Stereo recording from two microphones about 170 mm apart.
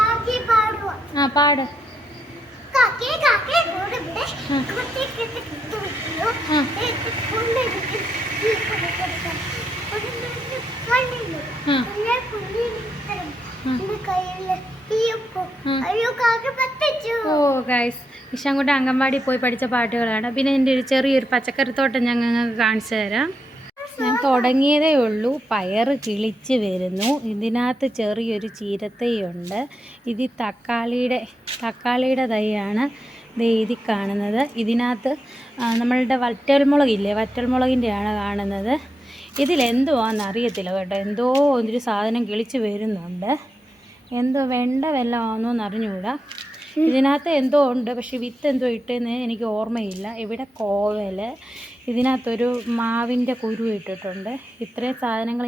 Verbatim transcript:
ആ പാട്. ഓ ഗൈസ്, ഇഷാൻകുട്ടി അംഗൻവാടി പോയി പഠിച്ച പാട്ടുകളാണ്. പിന്നെ എൻ്റെ ഒരു ചെറിയൊരു പച്ചക്കറിത്തോട്ടം ഞാൻ നിങ്ങൾക്ക് കാണിച്ചു തരാം. ഞാൻ തുടങ്ങിയതേ ഉള്ളൂ. പയർ കിളിച്ച് വരുന്നു. ഇതിനകത്ത് ചെറിയൊരു ചീരത്തൈയുണ്ട്. ഇത് തക്കാളിയുടെ തക്കാളിയുടെ തൈയാണ് ദേ ഇതിൽ കാണുന്നത്. ഇതിനകത്ത് നമ്മളുടെ വറ്റൽമുളകില്ലേ, വറ്റൽമുളകിൻ്റെയാണ് കാണുന്നത്. ഇതിലെന്തുവാന്ന് അറിയത്തില്ല കേട്ടോ. എന്തോ ഒരു സാധനം കിളിച്ച് വരുന്നുണ്ട്. എന്തോ വെണ്ട വല്ലതാണെന്നോന്ന് അറിഞ്ഞുകൂടാ. ഇതിനകത്ത് എന്തോ ഉണ്ട്, പക്ഷെ വിത്ത് എന്തോ ഇട്ടെന്ന് എനിക്ക് ഓർമ്മയില്ല. ഇവിടെ കോവൽ, ഇതിനകത്തൊരു മാവിൻ്റെ കുരു ഇട്ടിട്ടുണ്ട്. ഇത്രയും സാധനങ്ങൾ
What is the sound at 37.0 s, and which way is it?
A woman's voice, centre (ahead or behind).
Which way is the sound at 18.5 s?
5° left (ahead or behind).